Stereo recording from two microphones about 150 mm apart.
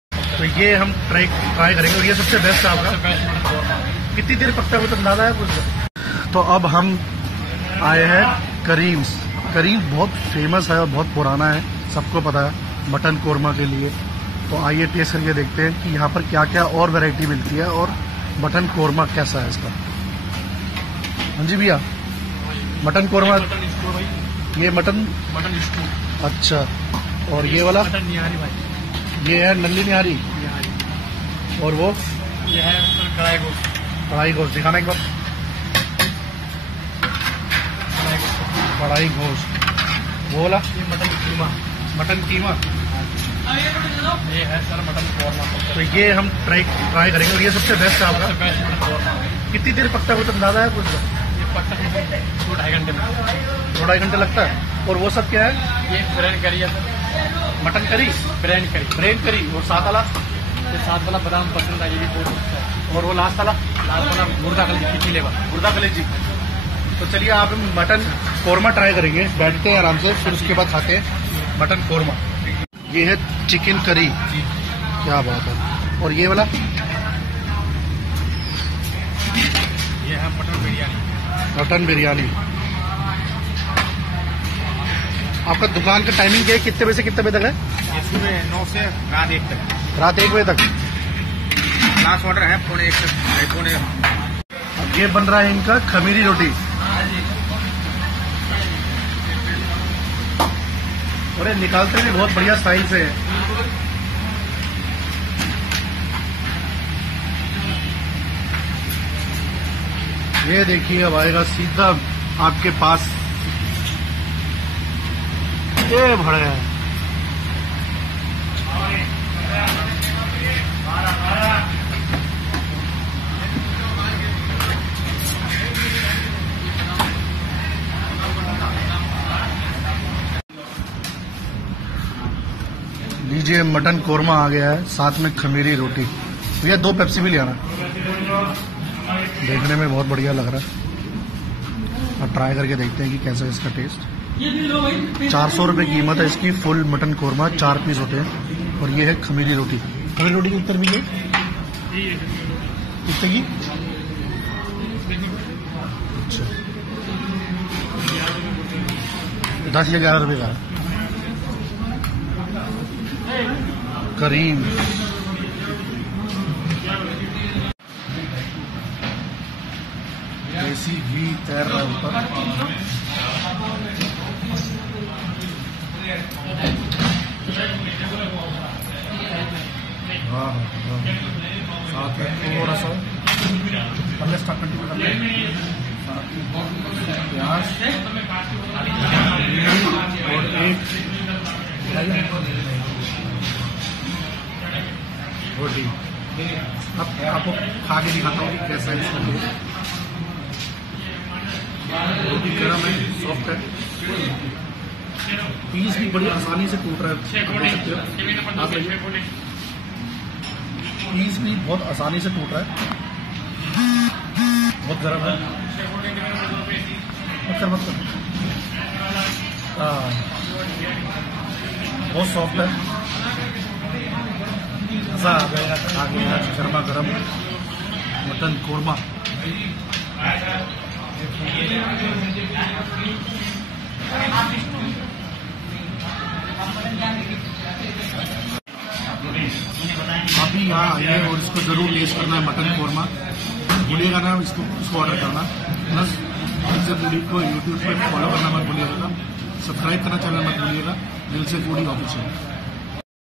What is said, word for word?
तो ये हम ट्राई ट्राई करेंगे और ये सबसे बेस्ट है आपका। कितनी देर पकता है, मतलब अंदाजा है कुछ? तो अब हम आए हैं करीम्स। करीम्स बहुत फेमस है और बहुत पुराना है, सबको पता है मटन कोरमा के लिए। तो आइए टेस्ट करके देखते हैं कि यहाँ पर क्या क्या और वैरायटी मिलती है और मटन कोरमा कैसा है इसका। हाँ जी भैया, मटन कोरमा, ये मटन मटन स्टू। अच्छा, और ये वाला मटन निहारी भाई, ये है नल्ली निहारी। और वो ये है कढ़ाई गोश्त। कढ़ाई गोश्त दिखाना एक बार। कढ़ाई गोश्त। वो वाला ये मटन कीमा। मटन कीमा। ये है सर मटन कोरमा। तो ये हम ट्राई ट्राई करेंगे और ये सबसे बेस्ट है आपका। कितनी देर पकता है, मतलब अंदाजा है कुछ? दो ढाई घंटे में। दो ढाई घंटे लगता है। और वो सब क्या है? ये ब्रेन करी है सर। मटन करी, ब्रेन करी, ब्रेन करी। और साथ वाला, ये साथ वाला बादाम पसंद है, ये भी बहुत अच्छा है। और वो लास्ट वाला, लास्ट वाला मुर्दा कलेजी, खिचड़ी लेवा मुर्दा कलेजी। तो चलिए आप मटन कोरमा ट्राई करेंगे, बैठते हैं आराम से, फिर उसके बाद खाते हैं मटन कोरमा। ये है चिकन करी, क्या बात है। और ये वाला ये है मटन बिरयानी। मटन बिरयानी। आपका दुकान का टाइमिंग क्या है, कितने बजे से कितने बजे तक है? ये सुबह नौ से रात एक तक। रात एक बजे तक। लास्ट ऑर्डर है पौने एक तक, पौने। अब ये बन रहा है इनका खमीरी रोटी। और निकालते भी बहुत बढ़िया स्टाइल से है। ये देखिए अब आएगा सीधा आपके पास। ये भड़ा है। लीजिए मटन कोरमा आ गया है, साथ में खमीरी रोटी। भैया दो पेप्सी भी ले आना। देखने में बहुत बढ़िया लग रहा है और ट्राई करके देखते हैं कि कैसा है इसका टेस्ट। चार सौ रुपये कीमत है इसकी। फुल मटन कोरमा, चार पीस होते हैं। और ये है खमीरी रोटी। खमीरी रोटी कितने रुपये की? कितने की? अच्छा, दस या ग्यारह रुपये का है। करीम देसी घी तैर रहा है ऊपर। हाँ साथ में थोड़ा सा पहले स्टार्ट करते हैं, प्याज और एक रोटी। अब आपको खा के दिखाता हूँ कि कैसा है इसका टेस्ट। रोटी गर्म है, सॉफ्ट है, पीस भी बड़ी आसानी से टूट रहा है। आप देख सकते हो पीस भी बहुत आसानी से टूट रहा है। बहुत गर्म है। अच्छा मत कर, बहुत सॉफ्ट है। मजा आ गया खा के आज गर्मा गर्म मटन कोरमा। अभी यहाँ आइए और इसको जरूर टेस्ट करना है मटन कोरमा। भूलिएगा ना इसको इसको ऑर्डर करना। प्लस इसे फूडी को यूट्यूब पे फॉलो करना मत भूलिएगा, सब्सक्राइब करना चैनल मत भूलिएगा। दिल से फूडी ऑफिशियल।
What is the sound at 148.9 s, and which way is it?
Speech, 25° right (ahead or behind).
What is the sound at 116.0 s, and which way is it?
Speech, 20° right (ahead or behind).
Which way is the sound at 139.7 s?
5° right (ahead or behind).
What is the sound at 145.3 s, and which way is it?
Speech, 15° right (ahead or behind).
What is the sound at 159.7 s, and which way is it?
Speech, 25° right (ahead or behind).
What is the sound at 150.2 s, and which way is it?
A woman's voice, 40° right (ahead or behind).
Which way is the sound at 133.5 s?
15° right (ahead or behind).